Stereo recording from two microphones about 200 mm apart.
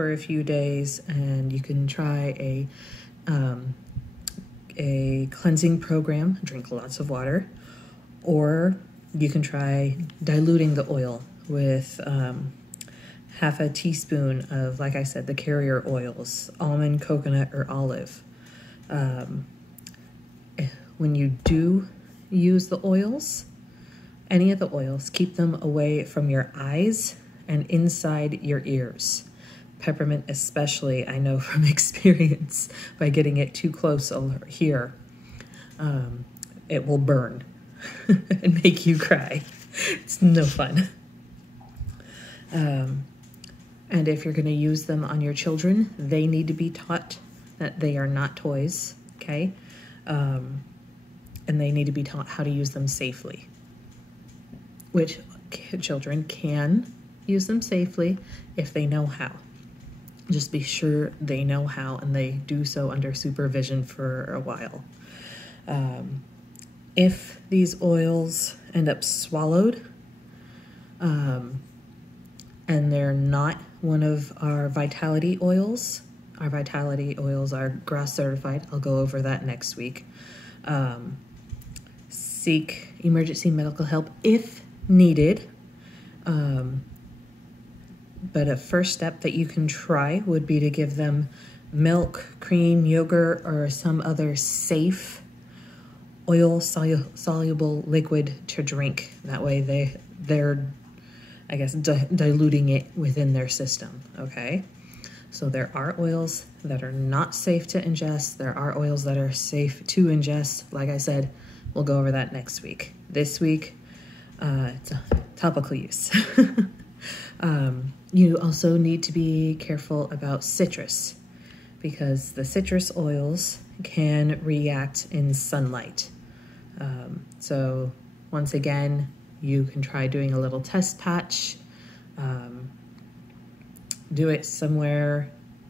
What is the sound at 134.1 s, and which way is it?
Speech, 5° right (ahead or behind).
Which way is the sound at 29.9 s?
Centre (ahead or behind).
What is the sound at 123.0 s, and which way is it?
Speech, centre (ahead or behind).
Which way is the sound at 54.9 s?
5° right (ahead or behind).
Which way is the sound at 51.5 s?
Centre (ahead or behind).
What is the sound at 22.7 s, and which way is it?
Speech, centre (ahead or behind).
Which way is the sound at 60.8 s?
Centre (ahead or behind).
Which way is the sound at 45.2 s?
5° right (ahead or behind).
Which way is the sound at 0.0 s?
Centre (ahead or behind).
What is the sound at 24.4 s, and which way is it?
Speech, 5° right (ahead or behind).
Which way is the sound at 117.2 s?
50° right (ahead or behind).